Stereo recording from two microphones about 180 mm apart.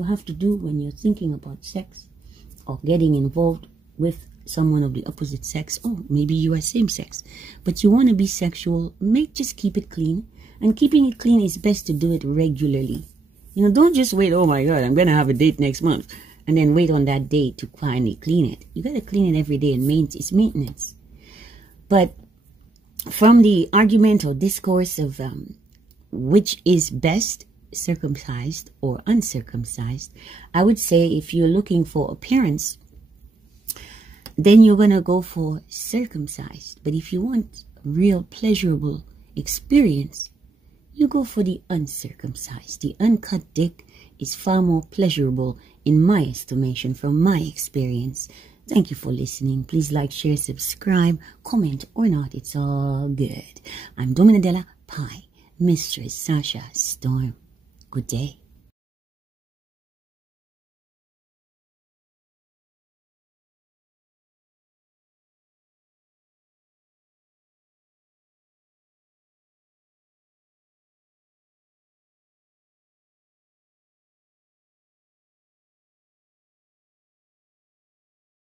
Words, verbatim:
you have to do when you're thinking about sex or getting involved with someone of the opposite sex, or maybe you are same sex, but you want to be sexual, make just keep it clean. And keeping it clean is best to do it regularly. You know, don't just wait, oh my God, I'm going to have a date next month, and then wait on that day to finally clean it. You got to clean it every day, and main it's maintenance. But from the argument or discourse of um, which is best, circumcised or uncircumcised, I would say if you're looking for appearance, then you're going to go for circumcised. But if you want real pleasurable experience, you go for the uncircumcised. The uncut dick is far more pleasurable in my estimation, from my experience. Thank you for listening. Please like, share, subscribe, comment or not. It's all good. I'm Dominadella Pie, Mistress Sasha Storm. Good day.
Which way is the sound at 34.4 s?
35° right (ahead or behind).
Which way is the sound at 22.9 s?
35° right (ahead or behind).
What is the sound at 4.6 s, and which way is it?
Speech, 40° right (ahead or behind).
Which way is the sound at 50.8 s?
50° right (ahead or behind).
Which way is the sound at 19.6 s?
35° right (ahead or behind).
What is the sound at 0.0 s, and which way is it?
Speech, 30° right (ahead or behind).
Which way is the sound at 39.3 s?
35° right (ahead or behind).